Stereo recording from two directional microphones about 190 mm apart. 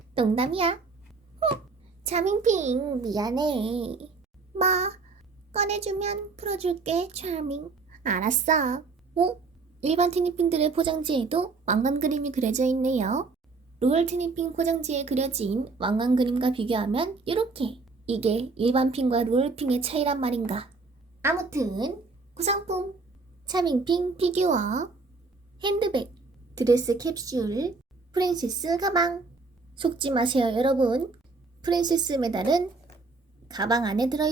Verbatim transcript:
농담이야. 차밍핑 미안해. 뭐 꺼내주면 풀어줄게 차밍. 알았어. 어? 일반 티니핑들의 포장지에도 왕관 그림이 그려져 있네요. 로열 티니핑 포장지에 그려진 왕관 그림과 비교하면 이렇게. 이게 일반 핑과 로열 핑의 차이란 말인가. 아무튼 구성품 차밍핑 피규어, 핸드백, 드레스 캡슐, 프린세스 가방. 속지 마세요 여러분. 프린세스 메달은 가방 안에 들어있습니다.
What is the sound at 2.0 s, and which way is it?
A child's voice, 35° right (ahead or behind).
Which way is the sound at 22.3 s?
35° right (ahead or behind).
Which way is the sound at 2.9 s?
20° right (ahead or behind).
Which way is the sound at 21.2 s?
15° right (ahead or behind).